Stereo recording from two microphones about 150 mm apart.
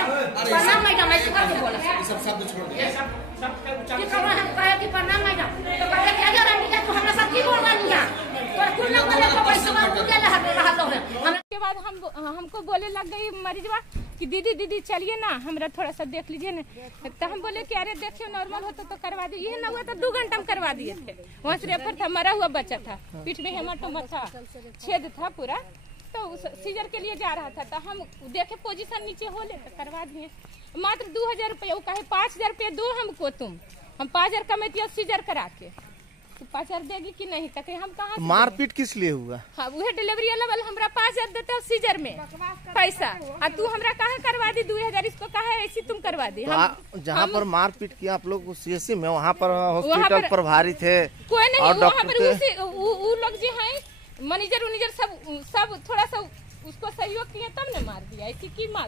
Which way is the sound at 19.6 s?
20° left (ahead or behind).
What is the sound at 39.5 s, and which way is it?
A woman's voice, 25° left (ahead or behind).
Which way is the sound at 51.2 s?
20° left (ahead or behind).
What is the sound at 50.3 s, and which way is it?
Speech, 20° right (ahead or behind).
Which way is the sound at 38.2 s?
25° right (ahead or behind).